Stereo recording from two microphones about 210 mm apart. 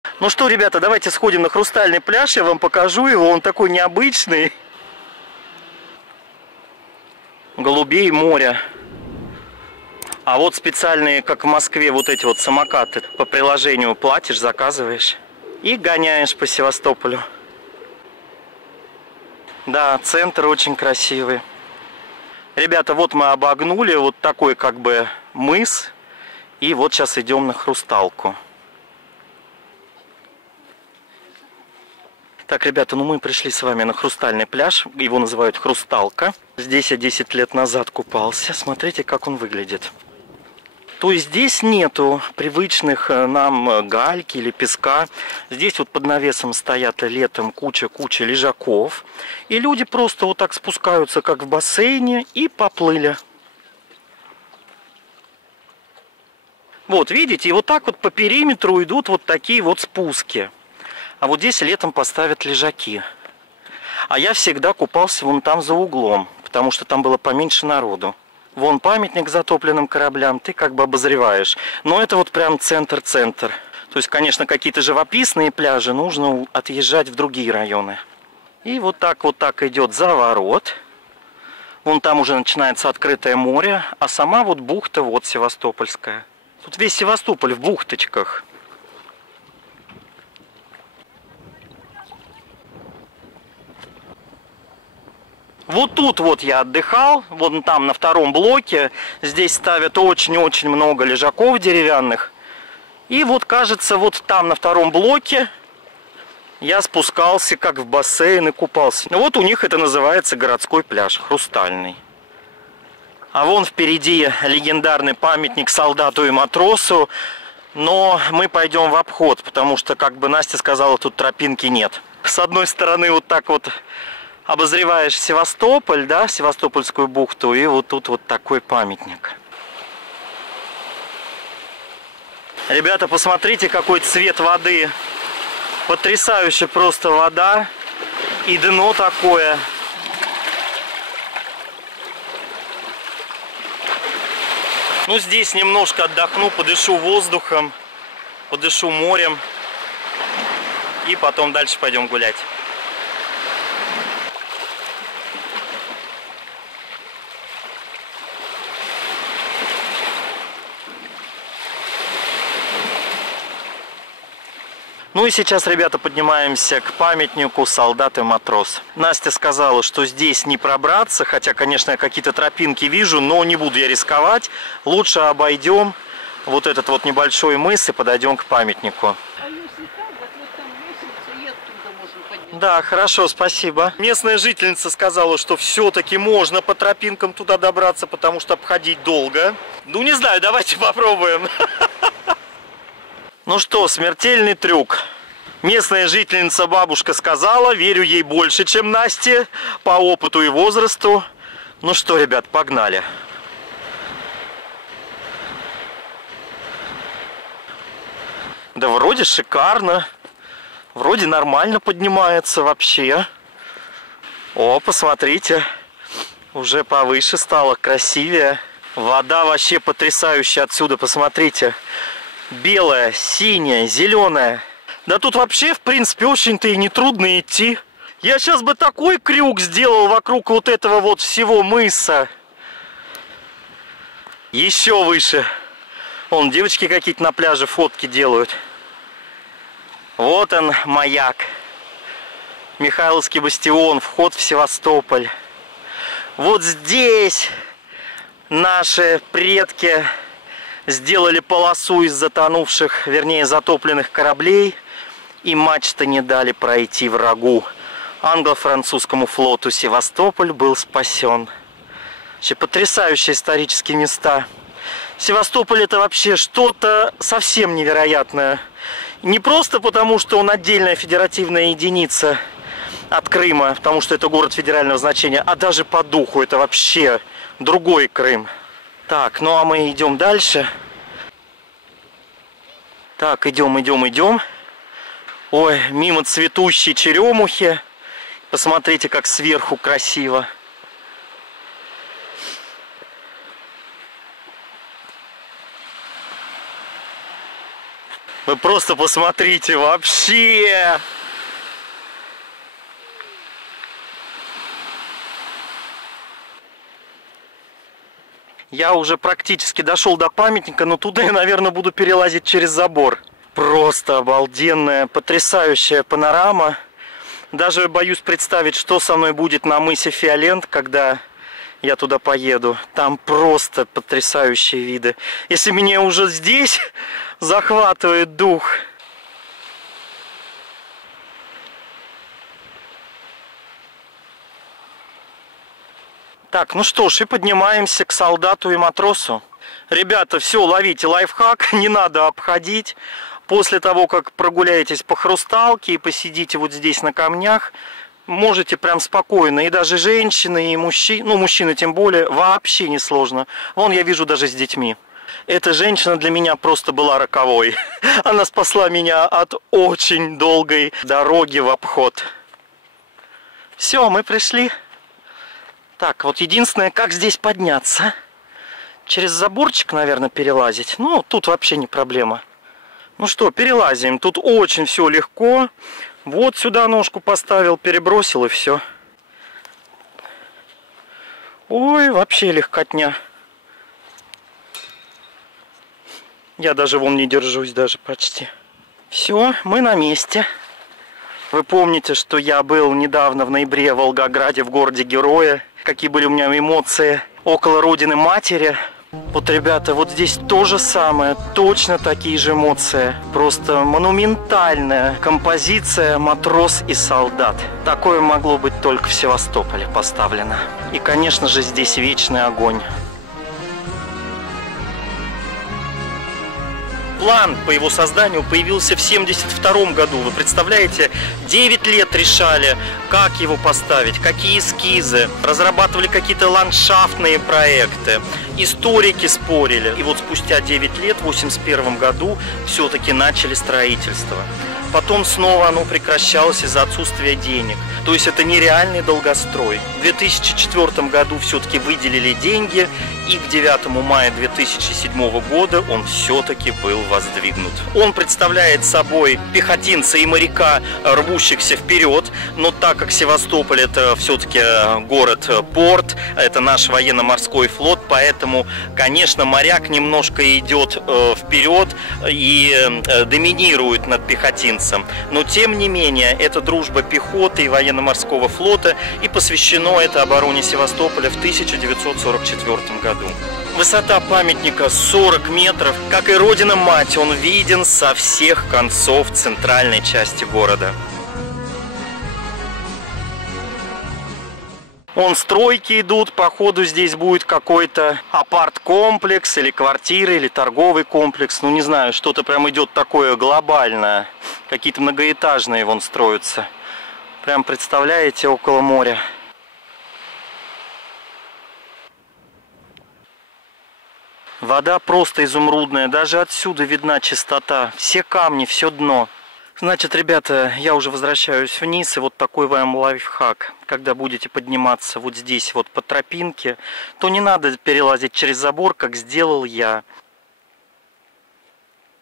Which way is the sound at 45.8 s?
30° right (ahead or behind).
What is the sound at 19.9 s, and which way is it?
Speech, 20° right (ahead or behind).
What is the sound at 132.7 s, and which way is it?
Speech, 15° right (ahead or behind).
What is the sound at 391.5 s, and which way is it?
Speech, 15° right (ahead or behind).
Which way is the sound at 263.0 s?
15° right (ahead or behind).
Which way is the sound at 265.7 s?
10° right (ahead or behind).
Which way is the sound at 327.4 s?
20° right (ahead or behind).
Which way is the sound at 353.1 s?
40° right (ahead or behind).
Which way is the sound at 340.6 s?
15° right (ahead or behind).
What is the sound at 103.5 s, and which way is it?
Speech, 15° right (ahead or behind).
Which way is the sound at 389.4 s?
10° right (ahead or behind).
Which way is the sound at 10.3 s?
10° right (ahead or behind).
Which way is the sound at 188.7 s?
5° right (ahead or behind).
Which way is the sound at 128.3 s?
20° right (ahead or behind).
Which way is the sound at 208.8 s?
10° right (ahead or behind).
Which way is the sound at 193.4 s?
5° right (ahead or behind).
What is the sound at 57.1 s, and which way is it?
Speech, 10° right (ahead or behind).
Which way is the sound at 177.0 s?
15° right (ahead or behind).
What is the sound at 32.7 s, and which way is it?
Speech, 10° right (ahead or behind).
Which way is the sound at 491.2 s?
10° right (ahead or behind).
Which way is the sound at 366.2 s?
5° right (ahead or behind).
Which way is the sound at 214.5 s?
10° right (ahead or behind).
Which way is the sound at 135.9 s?
15° right (ahead or behind).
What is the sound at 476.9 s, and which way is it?
Speech, 15° right (ahead or behind).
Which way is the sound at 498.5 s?
20° right (ahead or behind).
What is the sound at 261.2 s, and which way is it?
Speech, 15° right (ahead or behind).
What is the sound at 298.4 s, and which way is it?
Speech, 10° right (ahead or behind).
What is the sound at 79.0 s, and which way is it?
Speech, 15° right (ahead or behind).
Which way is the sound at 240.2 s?
10° right (ahead or behind).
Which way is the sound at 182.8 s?
15° right (ahead or behind).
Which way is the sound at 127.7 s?
40° right (ahead or behind).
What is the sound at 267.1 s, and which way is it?
Speech, 15° right (ahead or behind).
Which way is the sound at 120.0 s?
15° right (ahead or behind).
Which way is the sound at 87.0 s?
10° right (ahead or behind).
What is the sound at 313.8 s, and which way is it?
Speech, 35° right (ahead or behind).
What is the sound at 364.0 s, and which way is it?
Speech, 10° right (ahead or behind).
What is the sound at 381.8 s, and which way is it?
Speech, 15° right (ahead or behind).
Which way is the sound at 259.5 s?
5° right (ahead or behind).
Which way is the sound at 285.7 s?
10° right (ahead or behind).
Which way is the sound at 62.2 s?
10° right (ahead or behind).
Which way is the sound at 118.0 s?
10° right (ahead or behind).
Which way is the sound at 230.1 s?
15° right (ahead or behind).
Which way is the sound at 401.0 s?
25° right (ahead or behind).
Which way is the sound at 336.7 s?
10° right (ahead or behind).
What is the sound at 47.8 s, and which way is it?
Speech, 5° right (ahead or behind).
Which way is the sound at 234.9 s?
10° right (ahead or behind).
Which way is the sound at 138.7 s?
10° right (ahead or behind).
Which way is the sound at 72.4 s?
15° right (ahead or behind).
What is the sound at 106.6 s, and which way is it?
Speech, 10° right (ahead or behind).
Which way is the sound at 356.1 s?
10° right (ahead or behind).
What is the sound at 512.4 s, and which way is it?
Speech, 15° right (ahead or behind).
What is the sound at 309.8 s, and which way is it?
Speech, 10° right (ahead or behind).